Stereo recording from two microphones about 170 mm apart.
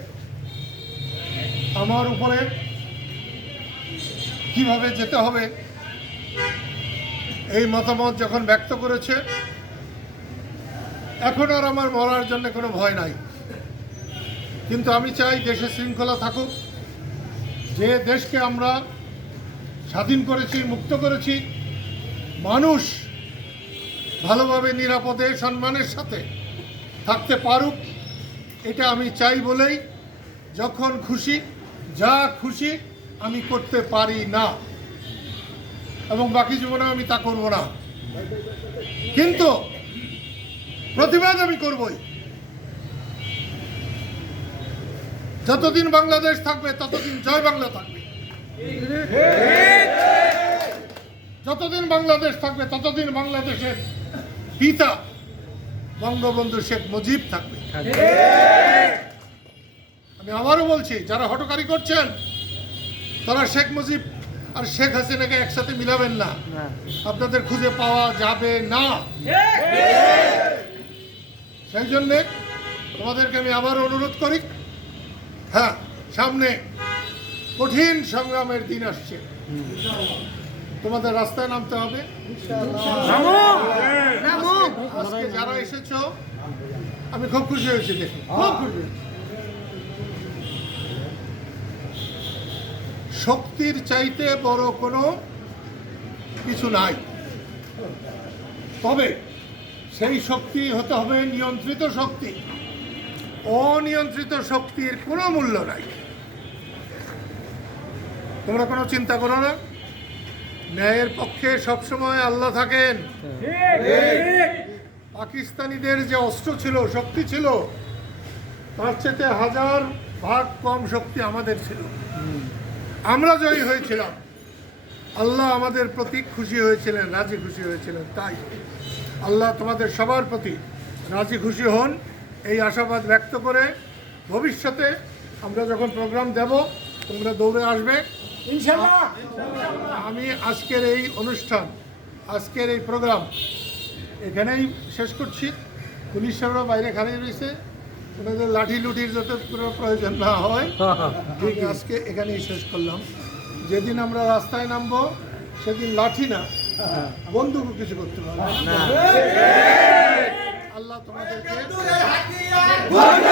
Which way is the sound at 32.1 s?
10° right (ahead or behind).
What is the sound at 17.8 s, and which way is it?
A man's voice, 5° right (ahead or behind).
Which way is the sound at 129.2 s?
5° right (ahead or behind).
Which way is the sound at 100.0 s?
10° right (ahead or behind).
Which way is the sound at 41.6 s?
5° left (ahead or behind).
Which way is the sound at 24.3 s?
25° right (ahead or behind).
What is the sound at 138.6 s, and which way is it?
Speech, 45° right (ahead or behind).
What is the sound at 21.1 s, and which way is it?
A man's voice, 30° right (ahead or behind).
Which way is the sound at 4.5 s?
5° right (ahead or behind).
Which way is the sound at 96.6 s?
30° right (ahead or behind).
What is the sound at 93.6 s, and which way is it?
Speech, 30° right (ahead or behind).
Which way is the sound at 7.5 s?
5° right (ahead or behind).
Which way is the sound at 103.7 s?
Centre (ahead or behind).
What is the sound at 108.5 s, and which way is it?
Speech, 5° right (ahead or behind).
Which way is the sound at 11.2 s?
5° right (ahead or behind).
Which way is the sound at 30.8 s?
30° right (ahead or behind).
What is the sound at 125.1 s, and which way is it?
A man's voice, 5° right (ahead or behind).